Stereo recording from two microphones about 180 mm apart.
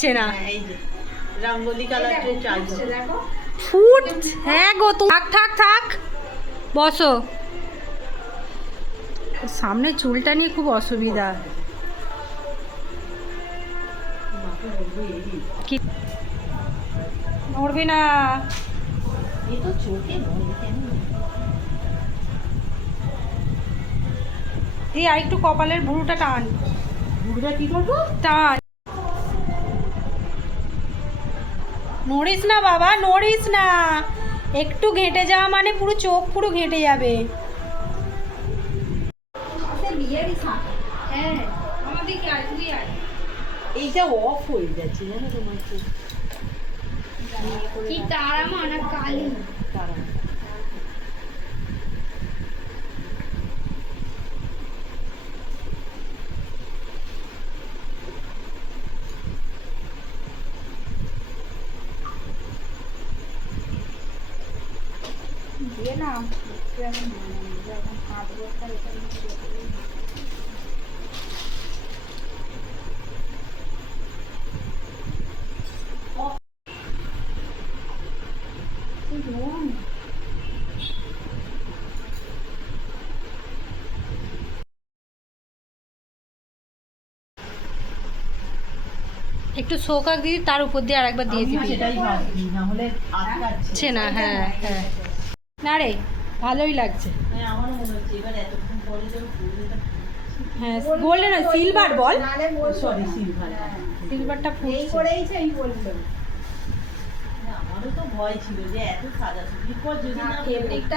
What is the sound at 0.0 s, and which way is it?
A woman's voice, 10° left (ahead or behind).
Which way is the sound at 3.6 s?
15° right (ahead or behind).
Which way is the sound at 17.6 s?
5° left (ahead or behind).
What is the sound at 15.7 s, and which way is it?
A woman's voice, centre (ahead or behind).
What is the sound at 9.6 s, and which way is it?
A woman's voice, 15° right (ahead or behind).